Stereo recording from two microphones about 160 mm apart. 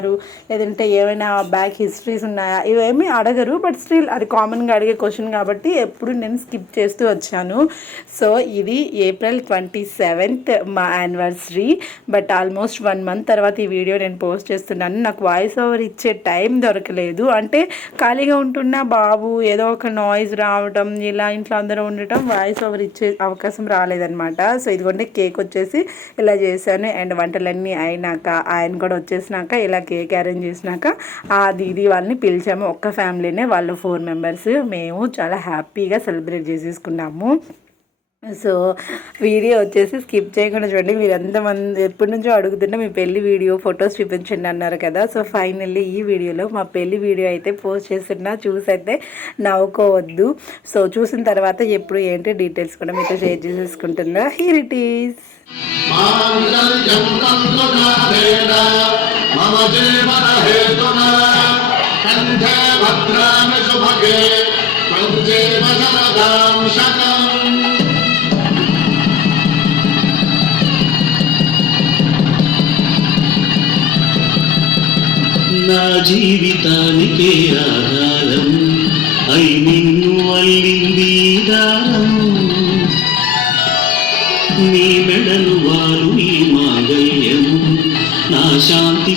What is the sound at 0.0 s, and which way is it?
Speech, 20° left (ahead or behind).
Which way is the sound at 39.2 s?
5° left (ahead or behind).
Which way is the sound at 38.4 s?
20° left (ahead or behind).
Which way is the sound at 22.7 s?
20° left (ahead or behind).